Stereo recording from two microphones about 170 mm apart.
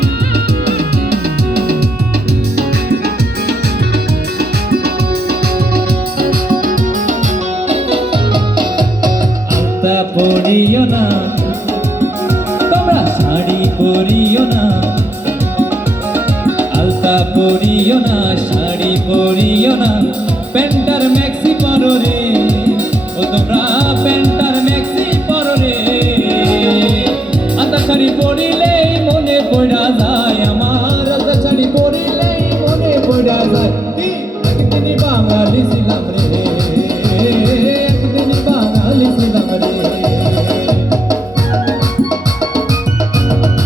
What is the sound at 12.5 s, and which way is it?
Music, 15° right (ahead or behind).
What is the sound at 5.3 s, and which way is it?
Music, 65° right (ahead or behind).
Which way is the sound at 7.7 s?
35° right (ahead or behind).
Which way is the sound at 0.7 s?
70° right (ahead or behind).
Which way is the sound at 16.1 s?
10° right (ahead or behind).